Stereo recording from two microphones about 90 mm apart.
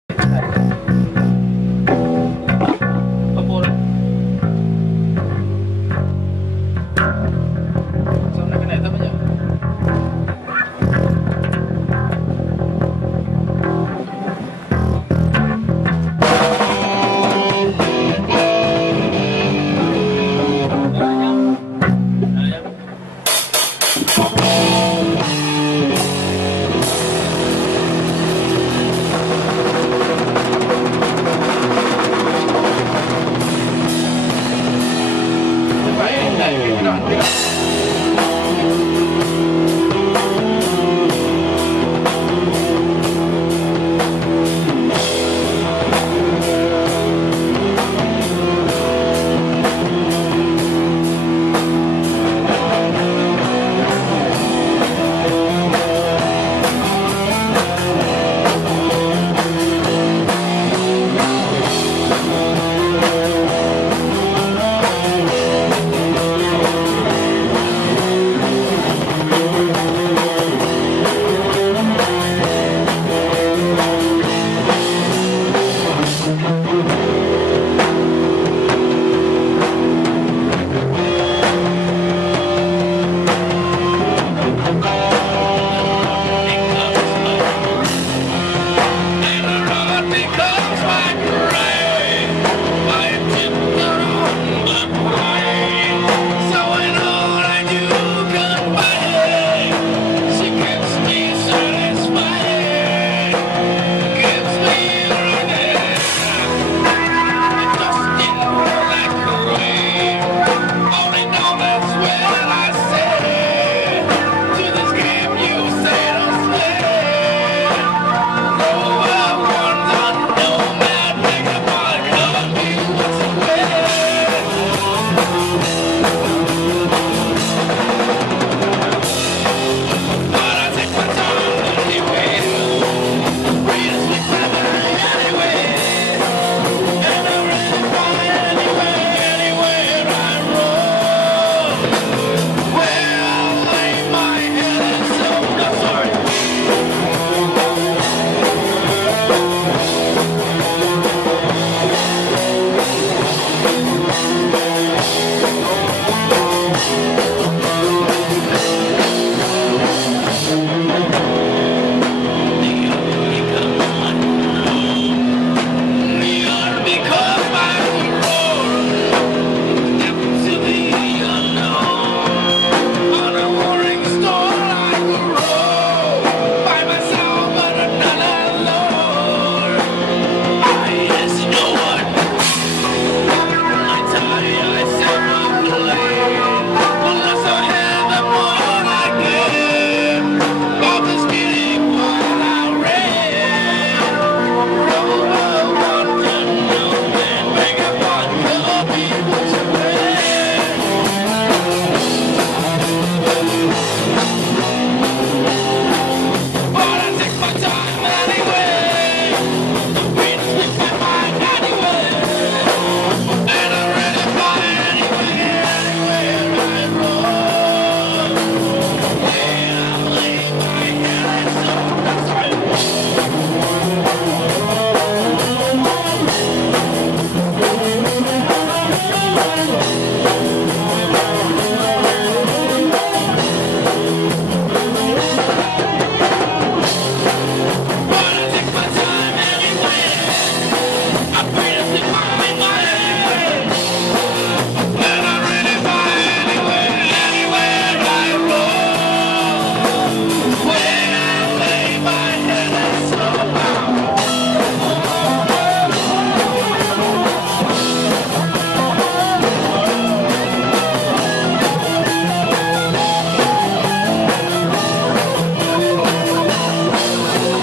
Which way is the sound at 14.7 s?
45° right (ahead or behind).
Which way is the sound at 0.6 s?
45° right (ahead or behind).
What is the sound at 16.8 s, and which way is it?
Music, 25° right (ahead or behind).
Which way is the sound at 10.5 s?
45° right (ahead or behind).